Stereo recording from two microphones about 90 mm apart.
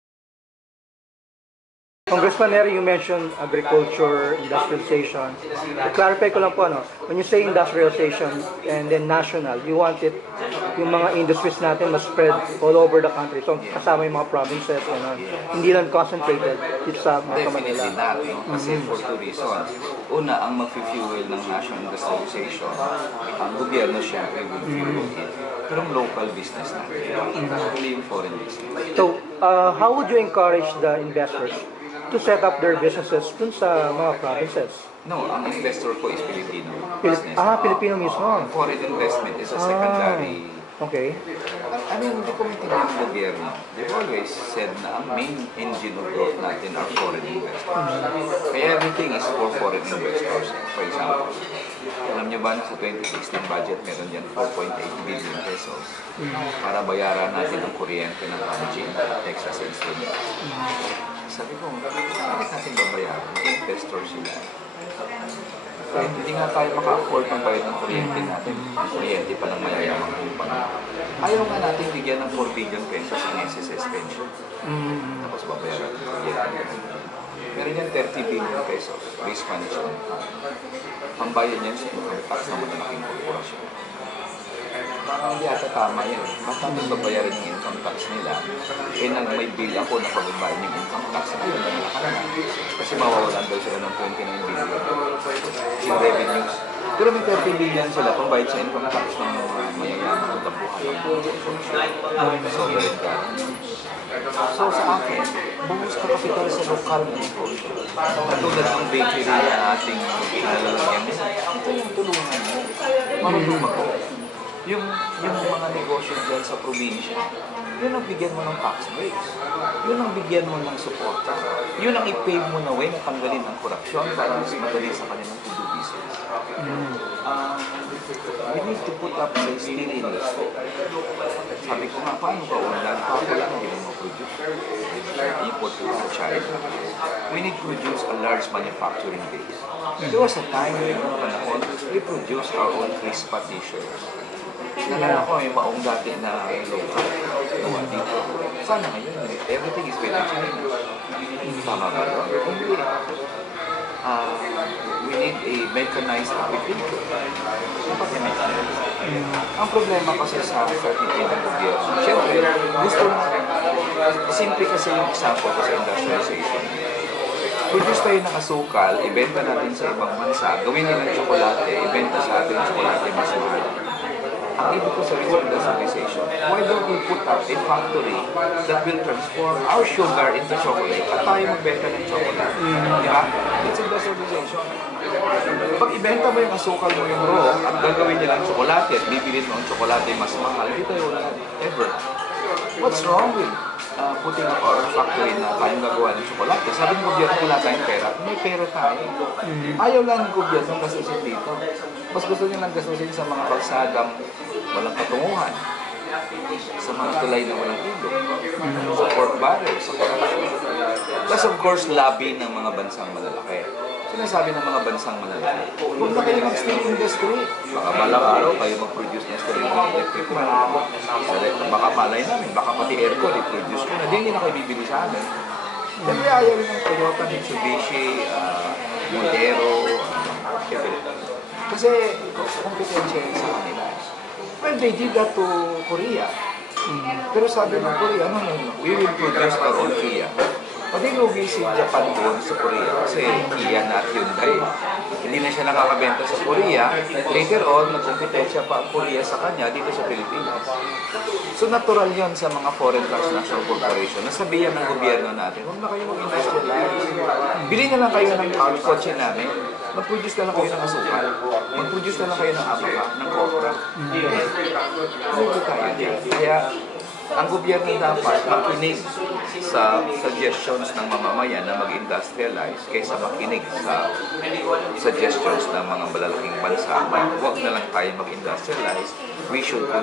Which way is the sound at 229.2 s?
10° right (ahead or behind).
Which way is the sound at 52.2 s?
15° right (ahead or behind).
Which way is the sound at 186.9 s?
10° right (ahead or behind).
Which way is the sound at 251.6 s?
10° right (ahead or behind).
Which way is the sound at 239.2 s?
10° right (ahead or behind).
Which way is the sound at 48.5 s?
10° right (ahead or behind).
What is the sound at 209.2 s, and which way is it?
A man's voice, 10° right (ahead or behind).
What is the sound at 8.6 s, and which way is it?
Speech, 10° right (ahead or behind).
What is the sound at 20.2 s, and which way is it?
Speech, 10° right (ahead or behind).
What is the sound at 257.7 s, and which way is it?
A man's voice, 10° right (ahead or behind).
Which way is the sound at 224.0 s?
5° right (ahead or behind).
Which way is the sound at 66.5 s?
10° right (ahead or behind).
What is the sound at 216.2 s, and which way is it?
A man's voice, 10° right (ahead or behind).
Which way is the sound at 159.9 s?
10° right (ahead or behind).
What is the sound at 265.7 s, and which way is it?
A man's voice, 10° right (ahead or behind).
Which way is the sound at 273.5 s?
10° right (ahead or behind).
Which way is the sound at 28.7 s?
15° right (ahead or behind).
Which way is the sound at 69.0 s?
15° right (ahead or behind).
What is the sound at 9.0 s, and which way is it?
Speech, 20° right (ahead or behind).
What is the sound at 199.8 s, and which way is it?
A man's voice, 10° right (ahead or behind).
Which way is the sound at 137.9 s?
10° right (ahead or behind).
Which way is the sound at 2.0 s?
10° right (ahead or behind).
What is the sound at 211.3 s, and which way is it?
A man's voice, 5° right (ahead or behind).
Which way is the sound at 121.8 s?
10° right (ahead or behind).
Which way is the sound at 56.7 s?
10° right (ahead or behind).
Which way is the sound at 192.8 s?
5° right (ahead or behind).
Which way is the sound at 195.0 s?
10° right (ahead or behind).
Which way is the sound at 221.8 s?
10° right (ahead or behind).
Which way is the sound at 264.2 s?
10° right (ahead or behind).